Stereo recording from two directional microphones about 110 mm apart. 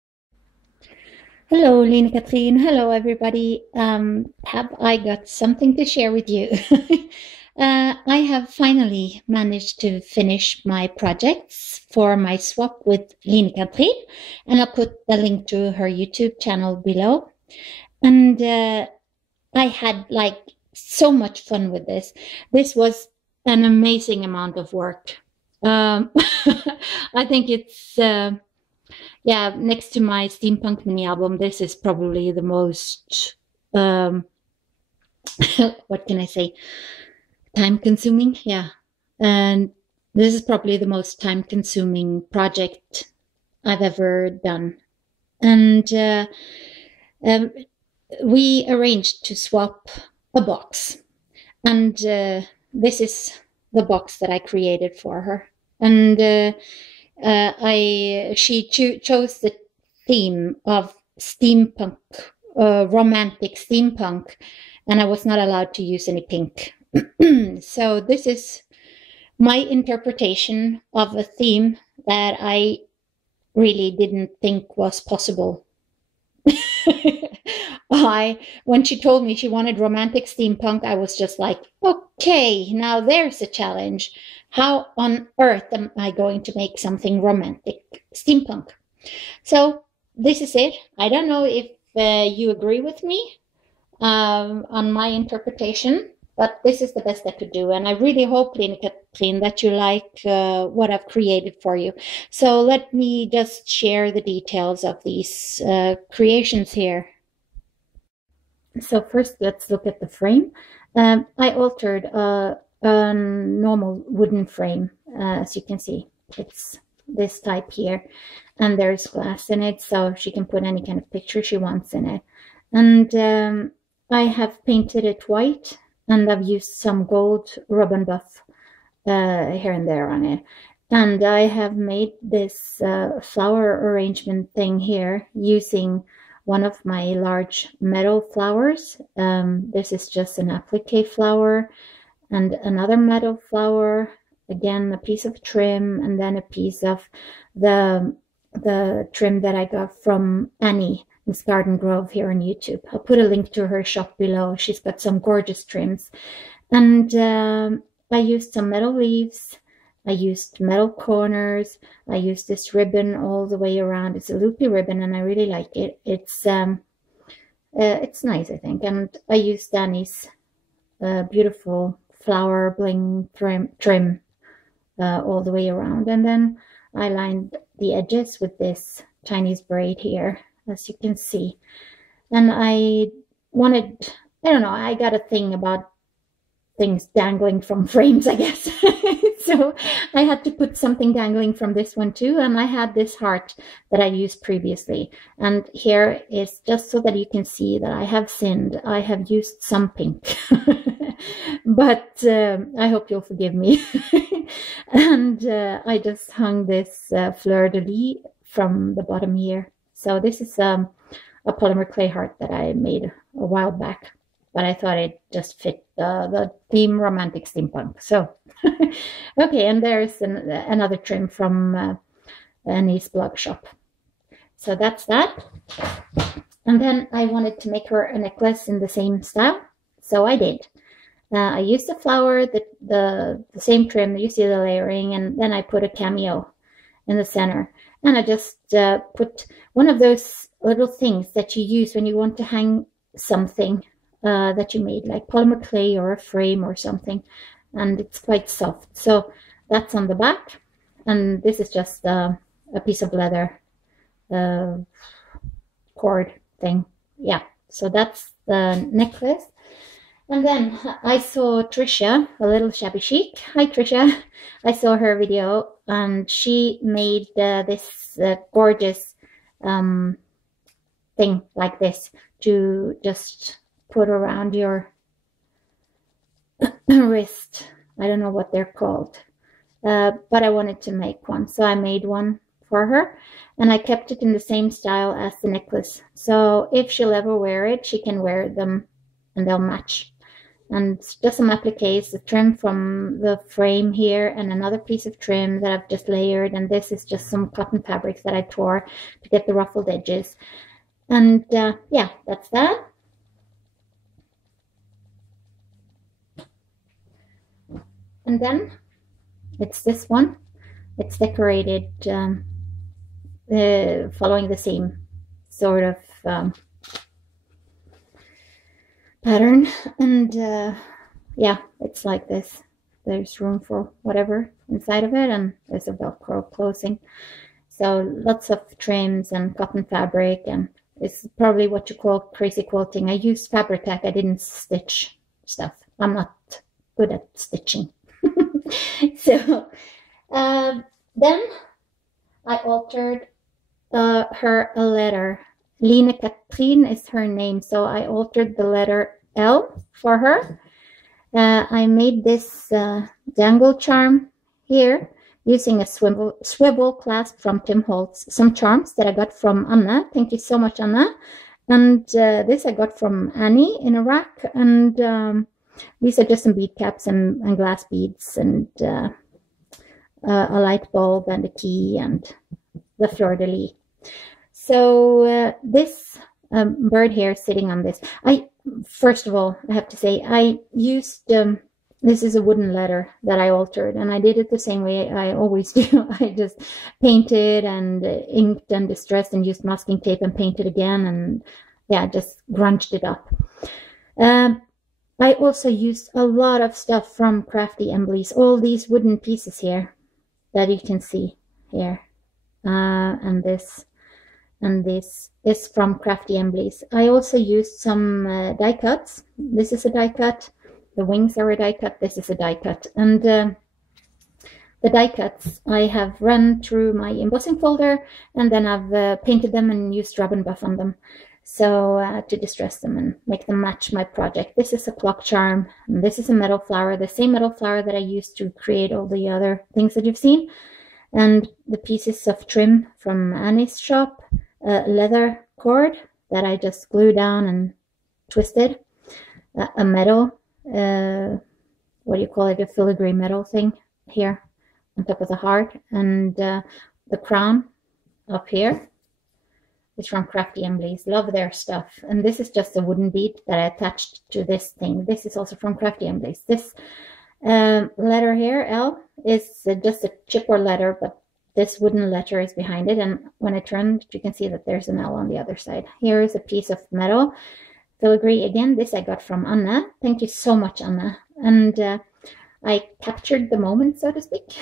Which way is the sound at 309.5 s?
15° left (ahead or behind).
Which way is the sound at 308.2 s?
30° left (ahead or behind).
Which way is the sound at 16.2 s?
25° right (ahead or behind).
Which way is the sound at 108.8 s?
15° left (ahead or behind).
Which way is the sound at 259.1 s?
25° left (ahead or behind).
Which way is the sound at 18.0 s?
25° right (ahead or behind).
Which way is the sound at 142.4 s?
15° left (ahead or behind).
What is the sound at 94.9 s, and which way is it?
A woman's voice, 40° right (ahead or behind).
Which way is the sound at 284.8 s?
15° left (ahead or behind).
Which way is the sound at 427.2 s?
15° left (ahead or behind).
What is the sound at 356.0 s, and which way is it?
A woman's voice, 20° left (ahead or behind).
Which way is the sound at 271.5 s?
15° left (ahead or behind).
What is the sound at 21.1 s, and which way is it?
A woman's voice, 30° right (ahead or behind).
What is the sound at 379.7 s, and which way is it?
A woman's voice, 20° left (ahead or behind).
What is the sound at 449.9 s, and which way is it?
A woman's voice, 20° left (ahead or behind).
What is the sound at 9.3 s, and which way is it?
A woman's voice, 35° right (ahead or behind).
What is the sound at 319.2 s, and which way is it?
Speech, 20° left (ahead or behind).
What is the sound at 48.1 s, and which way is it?
A woman's voice, 25° right (ahead or behind).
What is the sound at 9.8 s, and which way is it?
A woman's voice, 25° right (ahead or behind).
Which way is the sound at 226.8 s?
25° left (ahead or behind).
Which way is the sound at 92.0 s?
45° right (ahead or behind).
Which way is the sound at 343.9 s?
20° left (ahead or behind).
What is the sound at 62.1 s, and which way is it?
A woman's voice, 30° right (ahead or behind).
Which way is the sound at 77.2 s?
25° right (ahead or behind).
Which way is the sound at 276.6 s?
20° left (ahead or behind).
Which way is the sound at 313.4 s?
15° left (ahead or behind).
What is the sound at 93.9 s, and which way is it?
Speech, 40° right (ahead or behind).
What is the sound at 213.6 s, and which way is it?
A woman's voice, 15° left (ahead or behind).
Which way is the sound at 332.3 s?
15° left (ahead or behind).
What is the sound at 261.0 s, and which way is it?
Speech, 20° left (ahead or behind).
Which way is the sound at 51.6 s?
30° right (ahead or behind).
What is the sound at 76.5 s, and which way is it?
Cough, 15° right (ahead or behind).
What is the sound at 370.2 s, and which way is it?
A woman's voice, 20° left (ahead or behind).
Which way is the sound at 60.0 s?
20° right (ahead or behind).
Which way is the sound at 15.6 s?
40° right (ahead or behind).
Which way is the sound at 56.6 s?
25° right (ahead or behind).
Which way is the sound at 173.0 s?
5° left (ahead or behind).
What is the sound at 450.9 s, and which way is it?
A woman's voice, 20° left (ahead or behind).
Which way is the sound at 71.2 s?
15° right (ahead or behind).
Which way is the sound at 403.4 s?
20° left (ahead or behind).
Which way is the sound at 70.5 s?
25° right (ahead or behind).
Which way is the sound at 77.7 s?
15° right (ahead or behind).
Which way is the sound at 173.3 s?
20° left (ahead or behind).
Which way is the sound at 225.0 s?
5° left (ahead or behind).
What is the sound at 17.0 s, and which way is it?
Speech, 40° right (ahead or behind).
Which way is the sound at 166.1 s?
15° left (ahead or behind).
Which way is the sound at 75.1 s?
25° right (ahead or behind).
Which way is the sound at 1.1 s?
30° right (ahead or behind).